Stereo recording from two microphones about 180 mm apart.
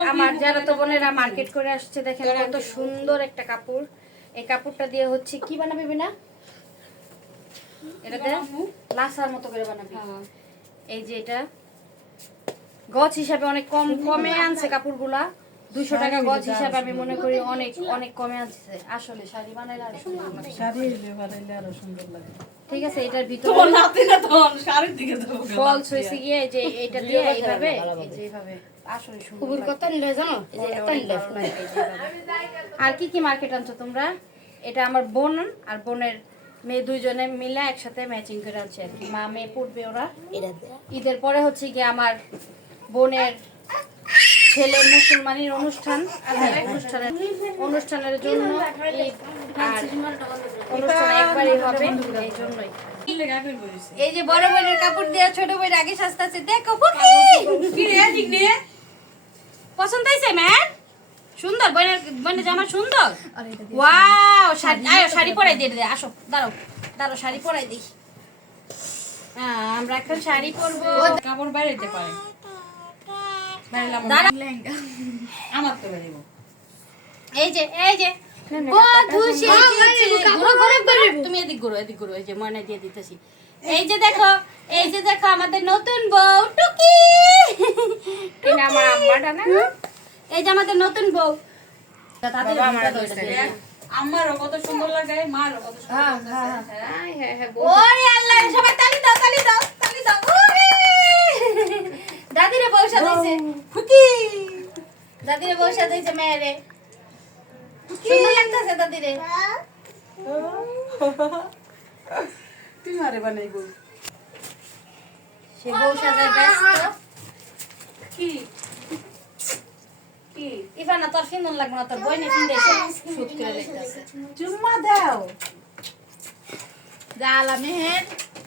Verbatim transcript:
আমার যারা তো বোনেরা মার্কেট করে আসছে, দেখেন কত সুন্দর একটা কাপড়। এই কাপড়টা দিয়ে হচ্ছে কি বানাবি না, এটাতে লাসার মতো করে বানাবি। এই যে এটা গজ হিসাবে অনেক কম কমে আনছে কাপড়গুলা, দুইশো টাকা গজ হিসাবে আমি মনে করি অনেক অনেক কমে আনছে। আসলে শাড়ি বানাইলে আর শাড়ি বানাইলে আরো সুন্দর লাগে। ঠিক আছে, এটার ভিতরে তো নাতে না তখন শাড়ির দিকে দাও ফলস হইছে গিয়ে যে এটা দিয়ে এইভাবে এই যে এইভাবে আসলে সুন্দর খুব কত নিলে জানো, এই যে এত নিলে আর কি কি মার্কেট আনছো তোমরা? এটা আমার বোন আর বোনের মেয়ে দুইজনে মিলে একসাথে ম্যাচিং করে আনছে আর কি। মা মেয়ে পড়বে ওরা। ঈদের পরে হচ্ছে গিয়ে আমার বোনের ছেলের মুসলমানের অনুষ্ঠান, অনুষ্ঠানের অনুষ্ঠানের জন্য অনুষ্ঠান একবারই হবে, এই জন্যই। এই যে বড় বোনের কাপড় দিয়ে ছোট বোন আগে সাজতেছে, দেখো পছন্দ হয়েছে ম্যাম? সুন্দর বোনের বোনের জামা সুন্দর। ওয়াও, শাড়ি পরাই দিয়ে দে, আসো দাঁড়াও দাঁড়াও শাড়ি পরাই দিই। আমরা এখন শাড়ি পরবো, কাপড় বাইরে যেতে পারে আমার তো বেরিব। এই যে এই যে তুমি এদিক ঘুরো এদিক ঘুরো, এই যে ময়না দিয়ে দিতেছি। এই যে দেখো এই যে দেখো আমাদের নতুন বউ টুকি, এই যে আমাদের নতুন বউ। আমারও কত সুন্দর লাগে, মারও কত সুন্দর লাগে। ওরে আল্লাহ, সবাই তালি দাও তালি দাও তালি দাও। দাদিরে বউ সাজাইছে খুকি, দাদিরে বউ সাজাইছে মেয়েরে, সুন্দর লাগতেছে দাদিরে। তুই মারে বানাইবো, সে বউ সাজায় ব্যস্ত। কি কি ইফানা তোর সুন্দর লাগবে না, তোর বইনে ফিন্দেছে শুট করে লাগতেছে। চুম্মা দাও জালা মেহের।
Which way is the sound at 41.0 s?
20° left (ahead or behind).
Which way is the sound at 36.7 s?
10° left (ahead or behind).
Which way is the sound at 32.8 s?
10° left (ahead or behind).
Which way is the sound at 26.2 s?
5° left (ahead or behind).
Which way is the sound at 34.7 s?
10° left (ahead or behind).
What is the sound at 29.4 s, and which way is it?
A woman's voice, 45° left (ahead or behind).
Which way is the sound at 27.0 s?
40° left (ahead or behind).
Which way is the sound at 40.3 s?
35° left (ahead or behind).